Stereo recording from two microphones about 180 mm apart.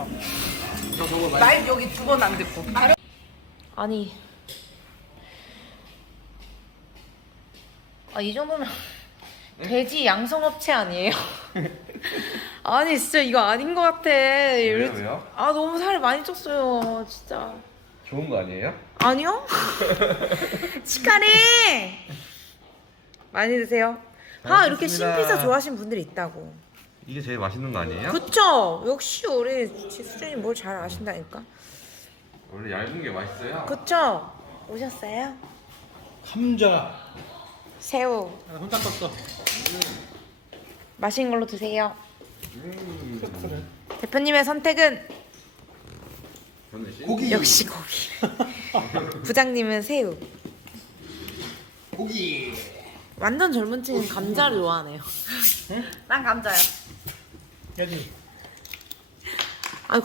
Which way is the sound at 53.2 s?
25° right (ahead or behind).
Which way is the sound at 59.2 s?
35° right (ahead or behind).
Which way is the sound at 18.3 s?
25° right (ahead or behind).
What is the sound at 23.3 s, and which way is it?
Speech, 10° right (ahead or behind).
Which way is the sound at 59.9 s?
30° right (ahead or behind).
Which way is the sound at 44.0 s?
10° right (ahead or behind).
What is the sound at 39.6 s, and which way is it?
Speech, 50° right (ahead or behind).